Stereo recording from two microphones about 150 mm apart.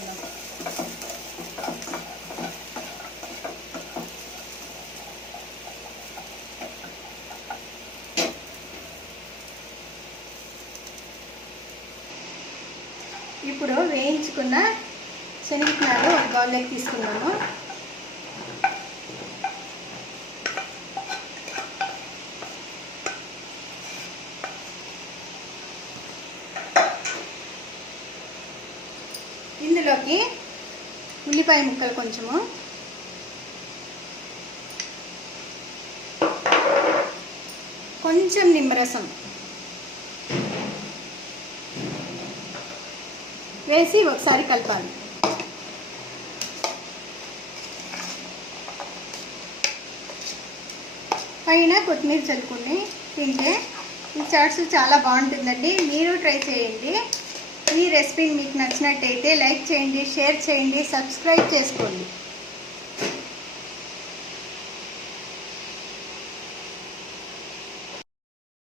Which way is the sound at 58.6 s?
15° right (ahead or behind).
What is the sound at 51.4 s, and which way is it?
A woman's voice, 25° right (ahead or behind).